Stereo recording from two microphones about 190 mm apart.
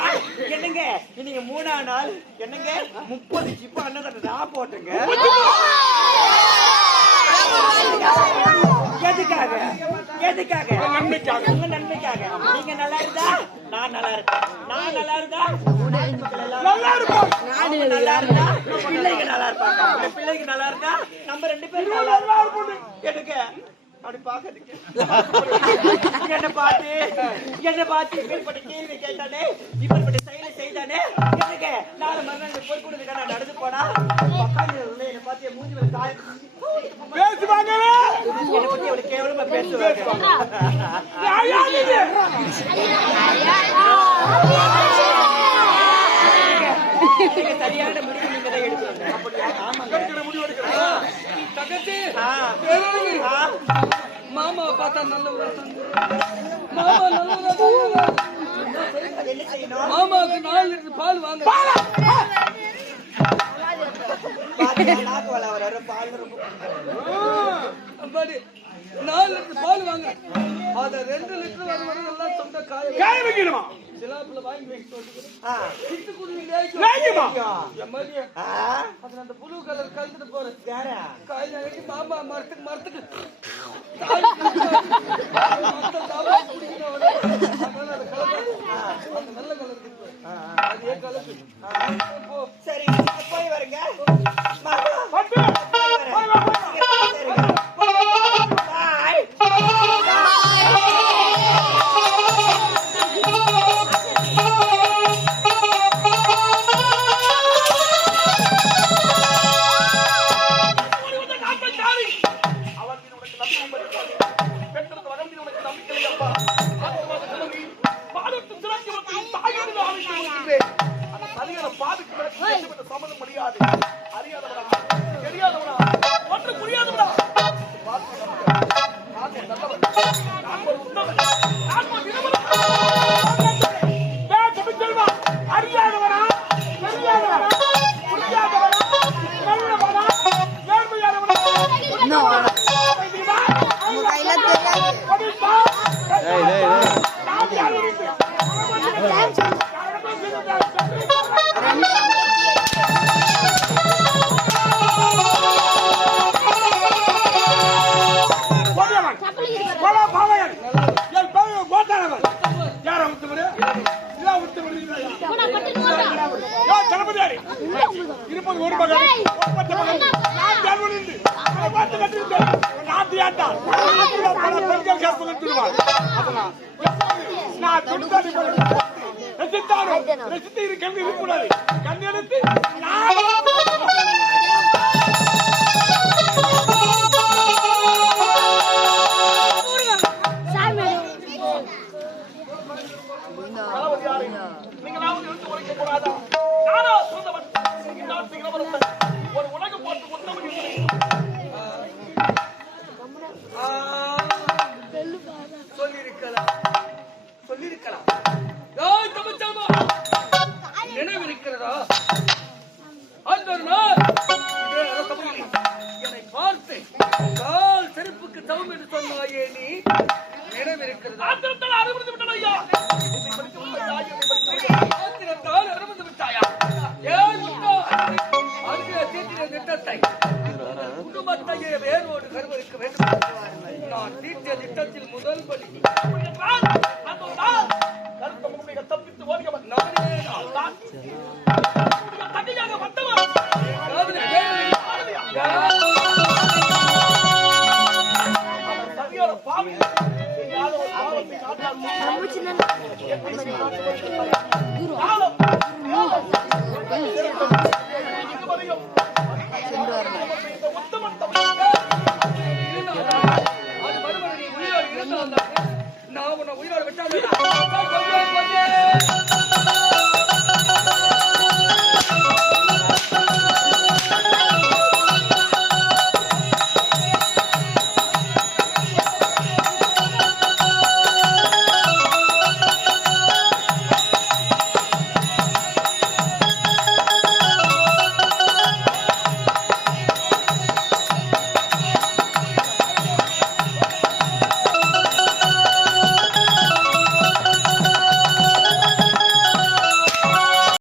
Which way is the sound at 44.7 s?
5° left (ahead or behind).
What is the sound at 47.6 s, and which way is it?
A man's voice, 10° right (ahead or behind).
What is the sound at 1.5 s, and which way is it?
Speech, 10° right (ahead or behind).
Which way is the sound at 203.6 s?
15° left (ahead or behind).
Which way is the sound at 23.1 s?
5° right (ahead or behind).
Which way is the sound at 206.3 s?
Centre (ahead or behind).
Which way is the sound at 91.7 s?
5° left (ahead or behind).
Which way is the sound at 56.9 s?
45° left (ahead or behind).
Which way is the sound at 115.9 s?
Centre (ahead or behind).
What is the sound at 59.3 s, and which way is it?
A man's voice, 15° right (ahead or behind).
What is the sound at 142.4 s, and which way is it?
Music, centre (ahead or behind).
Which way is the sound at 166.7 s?
Centre (ahead or behind).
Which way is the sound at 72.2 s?
10° right (ahead or behind).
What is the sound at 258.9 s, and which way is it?
Music, centre (ahead or behind).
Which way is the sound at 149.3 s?
Centre (ahead or behind).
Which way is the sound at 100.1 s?
20° right (ahead or behind).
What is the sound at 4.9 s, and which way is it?
Speech, 10° right (ahead or behind).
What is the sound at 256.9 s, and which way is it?
Music, 15° right (ahead or behind).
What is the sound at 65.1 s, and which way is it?
Speech, 20° right (ahead or behind).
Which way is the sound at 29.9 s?
Centre (ahead or behind).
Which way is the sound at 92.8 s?
5° left (ahead or behind).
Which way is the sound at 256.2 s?
Centre (ahead or behind).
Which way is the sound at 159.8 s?
5° right (ahead or behind).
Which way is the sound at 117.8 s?
Centre (ahead or behind).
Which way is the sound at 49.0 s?
55° left (ahead or behind).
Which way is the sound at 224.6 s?
Centre (ahead or behind).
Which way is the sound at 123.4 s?
Centre (ahead or behind).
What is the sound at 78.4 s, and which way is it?
A man's voice, 15° right (ahead or behind).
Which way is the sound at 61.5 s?
Centre (ahead or behind).